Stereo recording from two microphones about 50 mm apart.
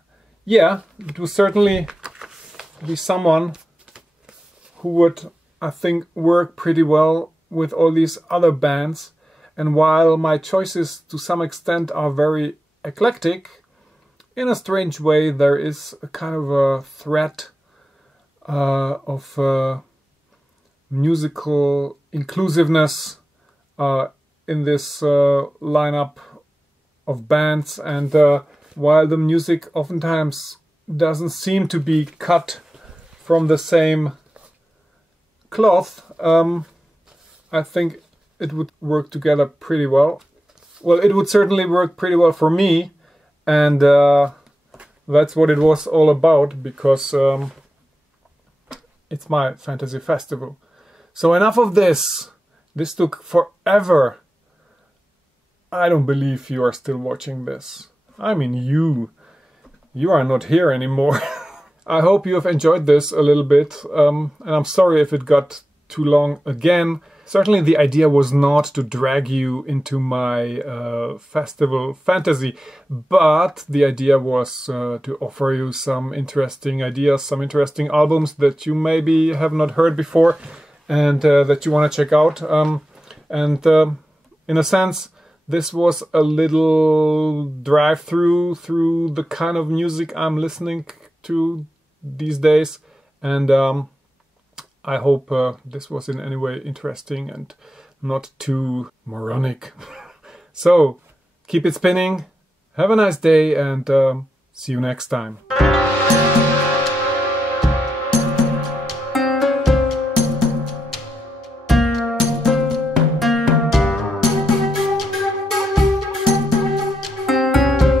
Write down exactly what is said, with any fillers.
yeah, it would certainly be someone who would, I think, work pretty well with all these other bands. And while my choices to some extent are very eclectic, in a strange way there is a kind of a thread uh, of uh, musical inclusiveness uh, in this uh, lineup of bands. And uh, while the music oftentimes doesn't seem to be cut from the same cloth, um, I think it would work together pretty well. Well, it would certainly work pretty well for me, and uh, that's what it was all about, because um, it's my fantasy festival. So enough of this. This took forever. I don't believe you are still watching this. I mean you. You are not here anymore. I hope you have enjoyed this a little bit, um, and I'm sorry if it got too long again. Certainly the idea was not to drag you into my uh, festival fantasy, but the idea was uh, to offer you some interesting ideas, some interesting albums that you maybe have not heard before and uh, that you want to check out. Um, and uh, in a sense, this was a little drive-through through the kind of music I'm listening to these days, and um, I hope uh, this was in any way interesting and not too moronic. So, keep it spinning, have a nice day, and um, see you next time.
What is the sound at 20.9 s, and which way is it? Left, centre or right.
Speech, centre.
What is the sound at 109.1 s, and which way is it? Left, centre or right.
Music, centre.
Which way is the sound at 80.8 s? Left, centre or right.
Centre.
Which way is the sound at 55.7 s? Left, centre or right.
Centre.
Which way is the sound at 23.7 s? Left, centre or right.
Centre.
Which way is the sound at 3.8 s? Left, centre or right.
Centre.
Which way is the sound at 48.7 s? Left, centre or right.
Centre.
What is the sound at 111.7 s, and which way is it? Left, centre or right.
Music, centre.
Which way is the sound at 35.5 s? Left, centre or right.
Centre.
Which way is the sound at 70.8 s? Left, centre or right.
Centre.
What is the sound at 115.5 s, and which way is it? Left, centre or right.
Music, centre.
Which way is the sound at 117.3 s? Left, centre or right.
Centre.